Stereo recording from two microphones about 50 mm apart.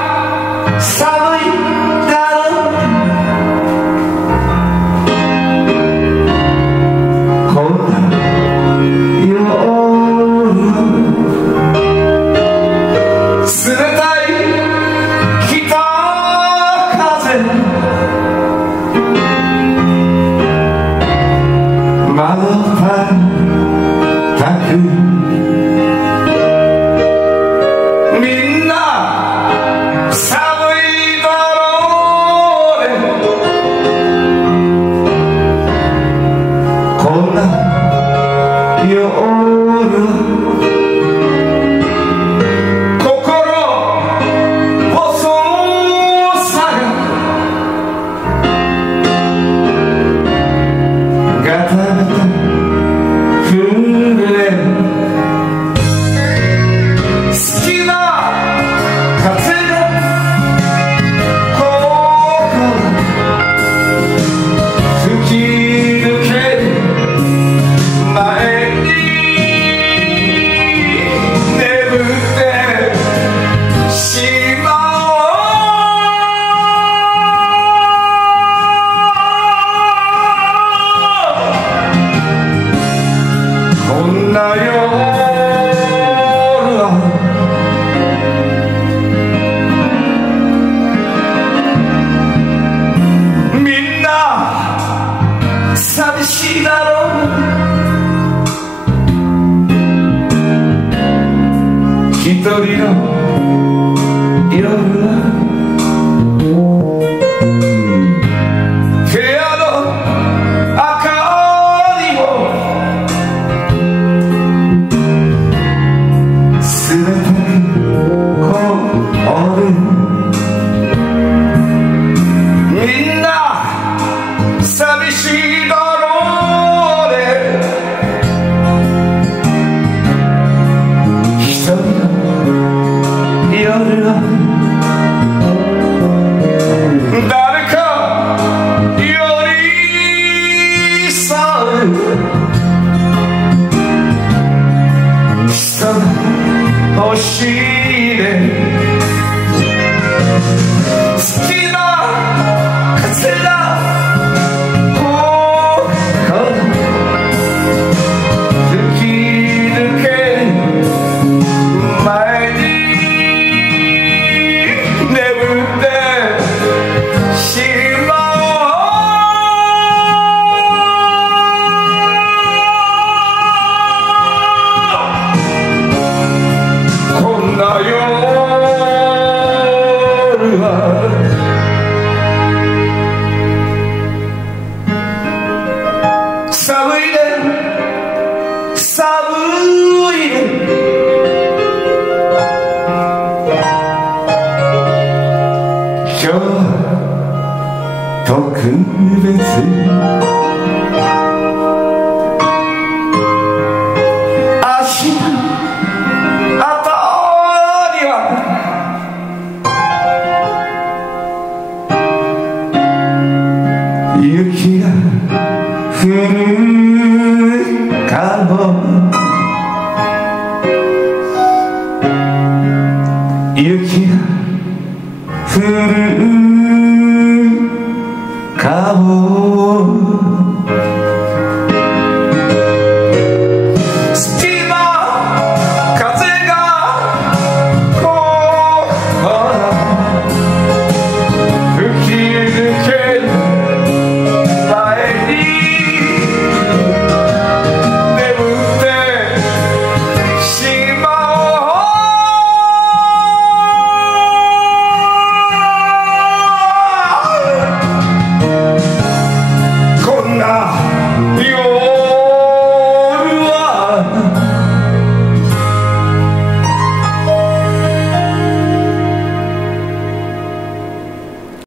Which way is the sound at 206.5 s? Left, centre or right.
Right.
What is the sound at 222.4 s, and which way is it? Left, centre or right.
Organ, centre.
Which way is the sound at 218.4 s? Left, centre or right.
Centre.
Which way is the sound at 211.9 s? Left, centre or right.
Centre.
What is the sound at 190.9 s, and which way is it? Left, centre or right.
Music, centre.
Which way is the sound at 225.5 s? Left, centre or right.
Centre.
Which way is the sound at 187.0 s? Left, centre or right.
Right.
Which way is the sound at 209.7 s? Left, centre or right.
Right.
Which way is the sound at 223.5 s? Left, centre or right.
Centre.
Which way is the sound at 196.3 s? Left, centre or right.
Centre.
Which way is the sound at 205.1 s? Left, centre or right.
Centre.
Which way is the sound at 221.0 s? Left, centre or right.
Centre.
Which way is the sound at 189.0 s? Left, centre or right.
Centre.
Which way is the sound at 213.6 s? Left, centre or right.
Centre.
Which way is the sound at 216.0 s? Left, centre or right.
Centre.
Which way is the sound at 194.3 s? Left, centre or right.
Right.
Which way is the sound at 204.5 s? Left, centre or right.
Right.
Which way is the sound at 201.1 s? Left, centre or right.
Centre.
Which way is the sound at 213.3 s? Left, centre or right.
Centre.